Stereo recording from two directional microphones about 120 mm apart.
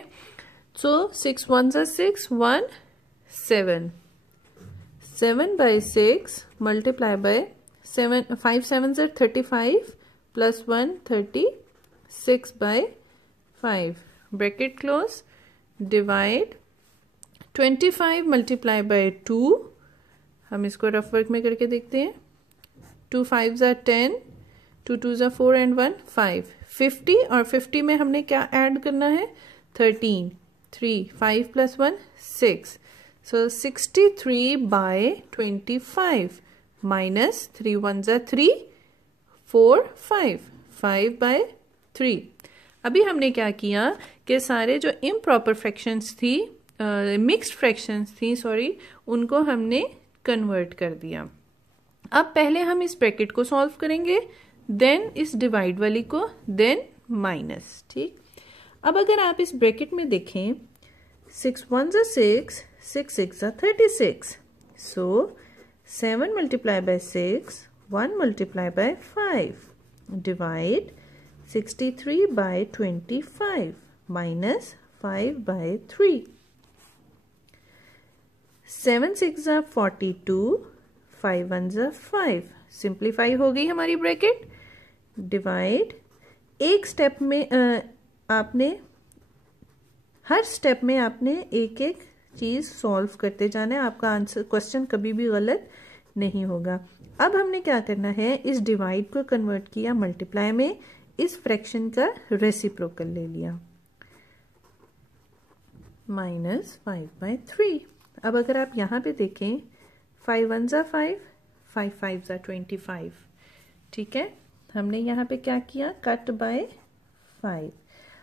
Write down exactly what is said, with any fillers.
So six ones are six, one, seven. seven by six multiply by seven, five sevens are thirty-five plus one, thirty-six by five. Bracket close. Divide. twenty-five multiply by two. हम इसको rough work में करके देखते हैं. two fives are ten, two twos are four and one, five. fifty और fifty में हमने क्या ऐड करना है? thirteen. three, five plus one, six. So sixty-three by twenty-five minus three ones are three, four, five. five by three. अभी हमने क्या किया कि सारे जो इम्प्रॉपर फ्रैक्शंस थी, मिक्स्ड uh, फ्रैक्शंस थी सॉरी, उनको हमने कन्वर्ट कर दिया. अब पहले हम इस ब्रैकेट को सॉल्व करेंगे, देन इस डिवाइड वाली को, देन माइनस. ठीक. अब अगर आप इस ब्रैकेट में देखें, सिक्स वन जा सिक्स, सिक्स सिक्स जा thirty six. So seven multiply by six, one multiply by five. Divide sixty-three by twenty-five minus five by three. seven six are forty-two, five ones are five. Simplify हो गई हमारी bracket. Divide. एक step में आ, आपने हर step में आपने एक एक चीज सॉल्व करते जाना है. आपका आंसर क्वेश्चन कभी भी गलत नहीं होगा. अब हमने क्या करना है, इस डिवाइड को कन्वर्ट किया मल्टीप्लाई में, इस फ्रैक्शन का रेसिप्रोकल ले लिया. Minus five by three. अब अगर आप यहाँ पे देखें, फाइव वन जा फाइव, फाइव फाइव जा ट्वेंटी फाइव. ठीक है, हमने यहाँ पे क्या किया, कट बाय फाइव.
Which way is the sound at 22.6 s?
40° right (ahead or behind).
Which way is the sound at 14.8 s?
10° right (ahead or behind).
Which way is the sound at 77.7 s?
25° left (ahead or behind).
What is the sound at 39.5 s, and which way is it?
A woman's voice, 40° right (ahead or behind).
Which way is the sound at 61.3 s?
25° left (ahead or behind).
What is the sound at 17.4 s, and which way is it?
A woman's voice, 50° right (ahead or behind).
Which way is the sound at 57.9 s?
35° left (ahead or behind).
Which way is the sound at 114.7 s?
40° left (ahead or behind).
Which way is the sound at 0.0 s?
10° left (ahead or behind).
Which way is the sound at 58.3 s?
50° left (ahead or behind).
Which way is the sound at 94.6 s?
20° left (ahead or behind).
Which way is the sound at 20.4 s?
20° right (ahead or behind).